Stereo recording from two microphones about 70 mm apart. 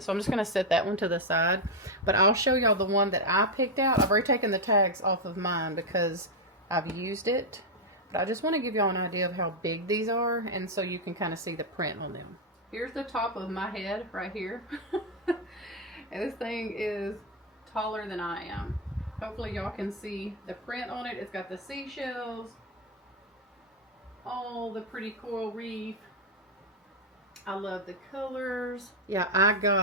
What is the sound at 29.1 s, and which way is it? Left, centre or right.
Speech, right.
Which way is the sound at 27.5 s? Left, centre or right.
Centre.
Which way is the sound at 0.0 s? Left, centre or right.
Centre.